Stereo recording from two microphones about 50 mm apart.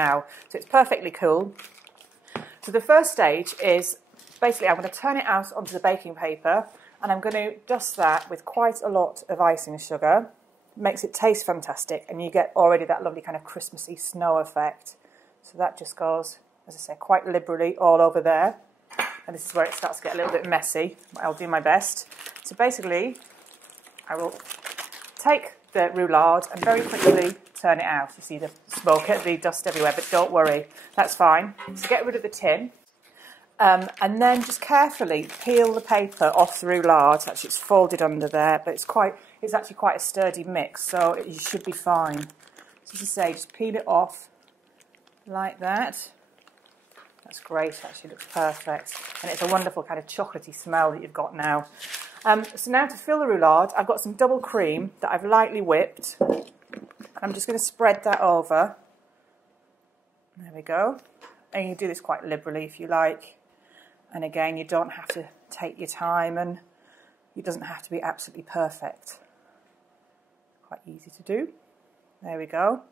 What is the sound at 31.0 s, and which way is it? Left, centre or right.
Speech, right.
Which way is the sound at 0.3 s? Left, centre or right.
Right.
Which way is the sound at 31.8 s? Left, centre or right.
Right.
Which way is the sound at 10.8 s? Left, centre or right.
Right.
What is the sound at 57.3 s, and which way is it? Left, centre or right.
A woman's voice, right.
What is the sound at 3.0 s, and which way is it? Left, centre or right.
Speech, right.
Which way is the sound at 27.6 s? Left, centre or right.
Right.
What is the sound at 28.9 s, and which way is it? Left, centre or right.
Speech, right.